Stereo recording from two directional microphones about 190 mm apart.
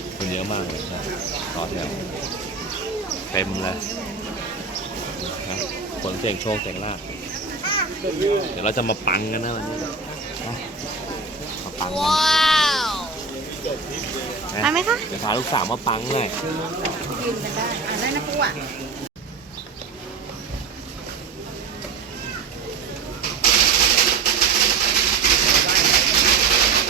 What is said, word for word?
คนเยอะมากเลยนะต่อแถวเต็มเลยนะคนเสี่ยงโชคเสี่ยงลาภเดี๋ยวเราจะมาปังกันนะวันนี้มาปังกันไปไหมคะเดี๋ยวพาลูกสาวมาปังหน่อยกินกันได้อ่านได้นะปูอ่ะ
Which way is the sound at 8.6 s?
45° left (ahead or behind).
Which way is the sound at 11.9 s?
Centre (ahead or behind).